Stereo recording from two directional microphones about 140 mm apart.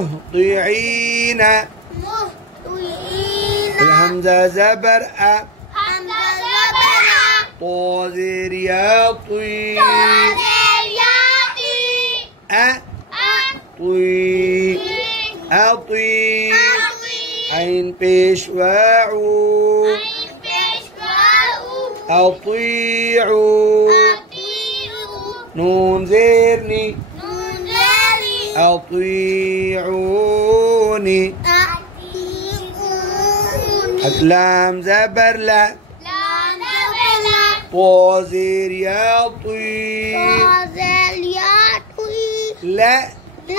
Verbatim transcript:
مهطعين مهطعين الهمزة زبر أ همزة زبر أ طازر ياطي طازر ياطي أ طي أطي عين بيش واعو عين بيش واعو أطيعوا نون زيرني نون زيرني أطيعوني أطيعوني لام زبر لا لام زبر لا طازر ياطي طازر ياطي لا لا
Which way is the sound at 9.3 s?
70° right (ahead or behind).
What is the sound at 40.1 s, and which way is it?
Child singing, 80° left.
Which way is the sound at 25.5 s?
50° right (ahead or behind).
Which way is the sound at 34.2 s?
55° right (ahead or behind).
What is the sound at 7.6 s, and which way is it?
Mantra, 60° right (ahead or behind).